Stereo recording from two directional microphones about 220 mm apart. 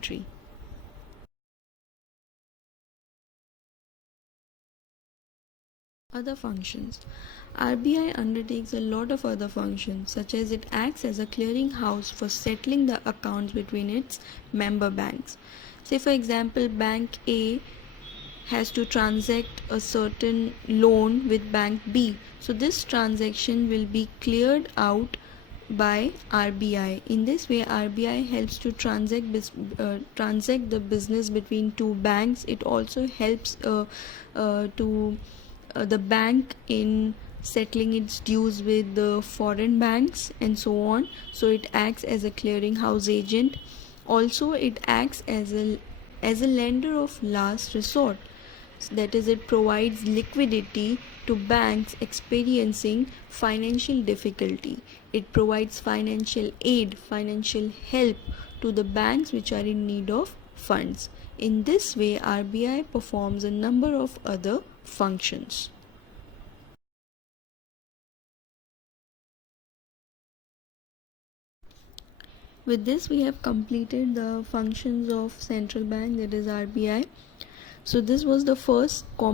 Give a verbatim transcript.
tree. Other functions. R B I undertakes a lot of other functions, such as it acts as a clearing house for settling the accounts between its member banks. Say for example, Bank A has to transact a certain loan with Bank B. So this transaction will be cleared out by R B I. In this way, R B I helps to transact uh, transact the business between two banks. It also helps uh, uh, to uh, the bank in settling its dues with the foreign banks and so on. So it acts as a clearinghouse agent. Also, it acts as a as a lender of last resort. That is, it provides liquidity to banks experiencing financial difficulty. It provides financial aid, financial help to the banks which are in need of funds. In this way, R B I performs a number of other functions. With this, we have completed the functions of central bank, that is R B I. So this was the first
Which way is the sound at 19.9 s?
40° left (ahead or behind).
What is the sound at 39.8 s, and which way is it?
Speech, 45° left (ahead or behind).